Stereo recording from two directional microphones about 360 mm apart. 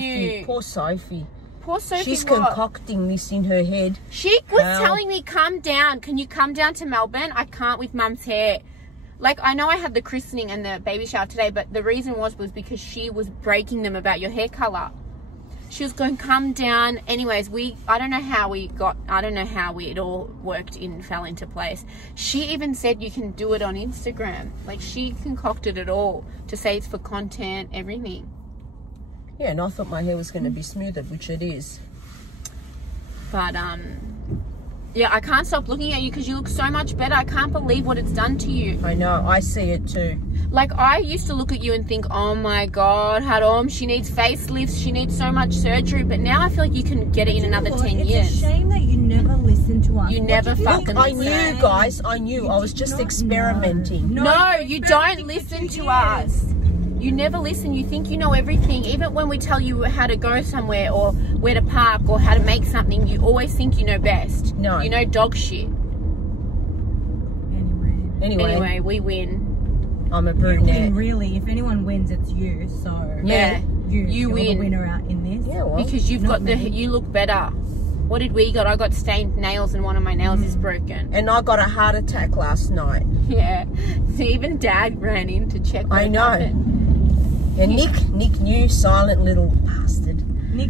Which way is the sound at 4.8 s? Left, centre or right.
Centre.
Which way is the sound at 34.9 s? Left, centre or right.
Centre.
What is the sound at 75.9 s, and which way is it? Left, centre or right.
Speech, centre.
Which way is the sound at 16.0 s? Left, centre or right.
Centre.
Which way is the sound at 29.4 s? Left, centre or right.
Centre.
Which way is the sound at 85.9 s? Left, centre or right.
Centre.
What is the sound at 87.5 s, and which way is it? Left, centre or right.
Speech, centre.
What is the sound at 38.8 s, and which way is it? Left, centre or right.
Speech, centre.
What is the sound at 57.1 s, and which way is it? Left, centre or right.
A woman's voice, centre.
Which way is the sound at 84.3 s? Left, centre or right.
Centre.